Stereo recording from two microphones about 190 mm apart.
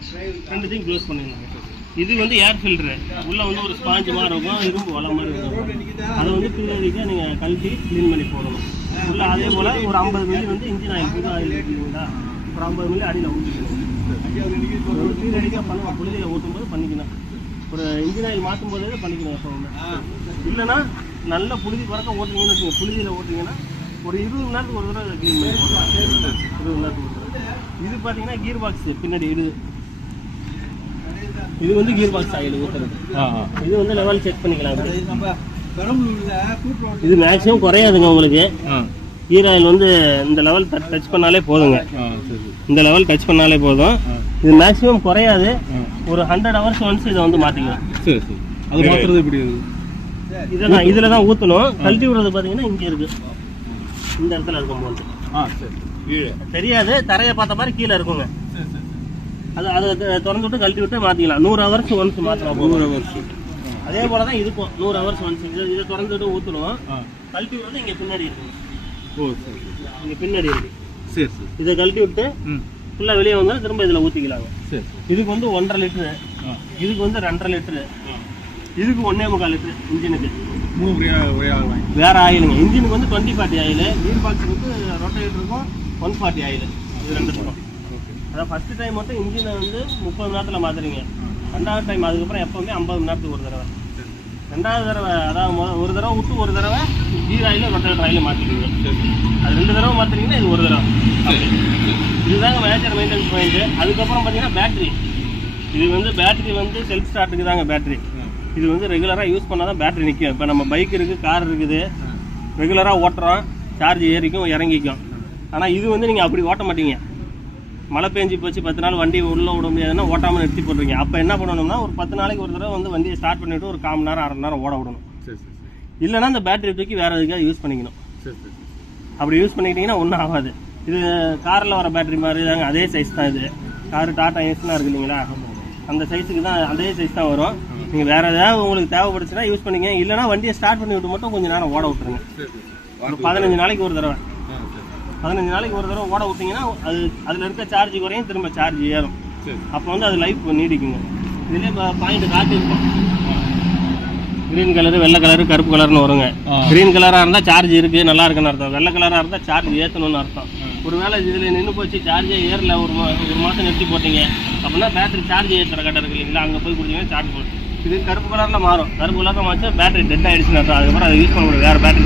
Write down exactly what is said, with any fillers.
ரெண்டுத்தையும் க்ளோஸ் பண்ணிடலாம். இது வந்து ஏர் ஃபில்டரு, உள்ளே வந்து ஒரு ஸ்பாஞ்ச் மாதிரி இருக்கும், இரும்பு வலை மாதிரி இருக்கும். அதை வந்து பின்னாடிக்காக நீங்கள் கழட்டி க்ளீன் பண்ணி போடணும். உள்ளே அதே போல் ஒரு ஐம்பது மில்லி வந்து இன்ஜின் ஆயில் புது ஆயில் இருக்குங்களா, ஒரு ஐம்பது மில்லி அடியில் ஊற்றிக்கணும். ஒரு பீரியடிக்காக பண்ணுவோம், புள்ளியில் ஊற்றும்போது பண்ணிக்கணும். ஒரு இன்ஜின் ஆயில் மாற்றும் போதே பண்ணிக்கணும் எப்போவுமே. இல்லைன்னா நல்ல புழுதி பறக்க ஓட்டுறீங்கன்னு வச்சுக்கோங்க, புழுதியில் ஓட்டுறீங்கன்னா ஒரு இருபது மணி நேரத்துக்கு ஒரு தடவை க்ளீன் பண்ணி போடலாம். இருபது மணி நேரத்துக்கு ஒரு தடவை. இது பார்த்தீங்கன்னா கீர் பாக்ஸு பின்னாடி இடுது. இது வந்து கீர் பாக்ஸ் ஆயில் ஊற்றுறது. இது வந்து லெவல் செக் பண்ணிக்கலாம். இது மேக்ஸிமம் குறையாதுங்க உங்களுக்கு. கீர் ஆயில் வந்து இந்த லெவல் டச் பண்ணாலே போதுங்க. இந்த லெவல் டச் பண்ணாலே போதும். இது மேக்ஸிமம் குறையாது. ஒரு ஹண்ட்ரட் ஹவர்ஸ் ஒன்ஸ் இதை வந்து மாற்றிக்கலாம். சரி சரி. அது மாற்றுறது எப்படி? இதை தான் இதில் தான் ஊற்றணும். கழட்டி விடுறது பார்த்தீங்கன்னா இங்கே இருக்குது, இந்த இடத்துல இருக்கும் போது. ஆ சரி. கீழே தெரியாது, தரையை பார்த்த மாதிரி கீழே இருக்குங்க. அது அதை திறந்து விட்டு கழட்டி விட்டு மாற்றிக்கலாம். நூறு ஹவர்ஸ் ஒன்ஸ் மாற்றலாம். நூறு ஹவர்ஸ் அதே போல தான் இதுக்கும் நூறு ஹவர்ஸ் ஒன்ஸ். இதை இதை திறந்து விட்டு ஊற்றணும். கழட்டி விடுறது இங்கே பின்னாடி இருக்குங்க. ஓ சரி. இங்கே பின்னாடி இருக்கு. சரி சரி. இதை கழட்டி விட்டு ஃபுல்லாக வெளியே வந்தாலும் திரும்ப இதில் ஊற்றிக்கலாங்க. சரி. இதுக்கு வந்து ஒன்றரை லிட்டரு, இதுக்கு வந்து ரெண்டரை லிட்டரு, இதுக்கு ஒன்றே முக்கால் லிட்டரு. இன்ஜினுக்கு மூணு வேறு ஆயிலுங்க. இன்ஜினுக்கு வந்து டுவெண்ட்டி ஃபார்ட்டி ஆயில், கீர் பாக்ஸுக்கு வந்து ரொட்டேட்டருக்கும் ஒன் ஃபார்ட்டி ஆயில். இது ரெண்டுக்கும். அதான் ஃபஸ்ட்டு டைம் மட்டும் இன்ஜினை வந்து முப்பது மணி நேரத்தில் மாற்றுறீங்க. ரெண்டாவது டைம் அதுக்கப்புறம் எப்போவுமே ஐம்பது மணி நேரத்துக்கு ஒரு தடவை. ரெண்டாவது தடவை அதாவது ஒரு தடவை விட்டு ஒரு தடவை கீர் ஆயில் ரொட்டேட்டர் ஆயில் மாற்றிடுவீங்க. அது ரெண்டு தடவை மாற்றுறீங்கன்னா இது ஒரு தடவை. இதுதாங்க மேஜர் மெயின்டெனன்ஸ் பாயிண்ட்டு. அதுக்கப்புறம் பார்த்தீங்கன்னா பேட்ரி. இது வந்து பேட்ரி வந்து செல்ஃப் ஸ்டார்ட்டுக்கு தாங்க பேட்ரி. இது வந்து ரெகுலராக யூஸ் பண்ணால் தான் பேட்ரி நிற்கும். இப்போ நம்ம பைக் இருக்குது, கார் இருக்குது, ரெகுலராக ஓட்டுறோம், சார்ஜ் ஏறிக்கும் இறங்கிக்கும். ஆனால் இது வந்து நீங்கள் அப்படி ஓட்ட மாட்டீங்க. மழை பெஞ்சு போச்சு, பத்து நாள் வண்டி உள்ளே விட முடியாதுன்னா ஓட்டாமல் நிறுத்தி போட்டுருங்க. அப்போ என்ன பண்ணணும்னா ஒரு பத்து நாளைக்கு ஒரு தடவை வந்து வண்டியை ஸ்டார்ட் பண்ணிவிட்டு ஒரு கால் மணி நேரம் அரை மணி நேரம் ஓட விடணும். இல்லைன்னா அந்த பேட்டரி தூக்கி வேறு எதுக்காக யூஸ் பண்ணிக்கணும். அப்படி யூஸ் பண்ணிக்கிட்டிங்கன்னா ஒன்றும் ஆகாது. இது காரில் வர பேட்டரி மாதிரி தாங்க, அதே சைஸ் தான். இது காரு டாட்டா ஏஸ்லாம் இருக்குது இல்லைங்களா, அந்த சைஸுக்கு தான் அதே சைஸ் தான் வரும். நீங்கள் வேறு ஏதாவது உங்களுக்கு தேவைப்படுச்சுன்னா யூஸ் பண்ணிங்க. இல்லைனா வண்டியை ஸ்டார்ட் பண்ணி விட்டு மட்டும் கொஞ்சம் நேரம் ஓட விட்டுருங்க. ஒரு பதினஞ்சு நாளைக்கு ஒரு தடவை பதினஞ்சு நாளைக்கு ஒரு தடவை ஓட விட்டிங்கன்னா அது அதில் இருக்க சார்ஜ் குறையும், திரும்ப சார்ஜ் ஏறும். அப்போ வந்து அது லைஃப் நீடிக்குங்க. இதுலேயே இப்போ பாயிண்ட் காட்டியிருக்கோம். க்ரீன் கலரு, வெள்ளை கலரு, கருப்பு கலர்னு வருங்க. க்ரீன் கலராக இருந்தால் சார்ஜ் இருக்குது, நல்லா இருக்குன்னு அர்த்தம். வெள்ளை கலராக இருந்தால் சார்ஜ் ஏற்றணும்னு அர்த்தம். ஒரு வேளை இதில் நின்று போச்சு, சார்ஜே ஏறல, ஒரு மா ஒரு மாதம் நிறுத்தி போட்டிங்க அப்படின்னா பேட்டரி சார்ஜ் ஏற்றுற கட்டை இருக்குது இல்லைங்களா, அங்கே போய் கொடுத்தீங்கன்னா சார்ஜ் போடும். இது கருப்பு கலரில் மாறும். கருப்பு கலரில் மாற்றா பேட்டரி டெட் ஆகிடுச்சுன்னு அர்த்தம். அதுக்கப்புறம் அதை யூஸ் பண்ண முடியும். வேறு பேட்டரி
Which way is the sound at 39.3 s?
30° left (ahead or behind).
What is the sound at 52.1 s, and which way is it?
Speech, 5° right (ahead or behind).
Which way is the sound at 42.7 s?
45° left (ahead or behind).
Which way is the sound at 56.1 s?
25° left (ahead or behind).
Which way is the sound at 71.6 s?
25° left (ahead or behind).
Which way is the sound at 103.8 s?
5° right (ahead or behind).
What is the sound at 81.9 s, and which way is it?
Speech, 10° left (ahead or behind).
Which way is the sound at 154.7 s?
25° right (ahead or behind).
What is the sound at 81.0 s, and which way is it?
Speech, 50° right (ahead or behind).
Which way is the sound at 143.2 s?
10° left (ahead or behind).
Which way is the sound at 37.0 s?
20° left (ahead or behind).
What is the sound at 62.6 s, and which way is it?
Speech, 25° left (ahead or behind).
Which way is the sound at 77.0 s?
Centre (ahead or behind).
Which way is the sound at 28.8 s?
30° right (ahead or behind).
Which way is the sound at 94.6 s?
Centre (ahead or behind).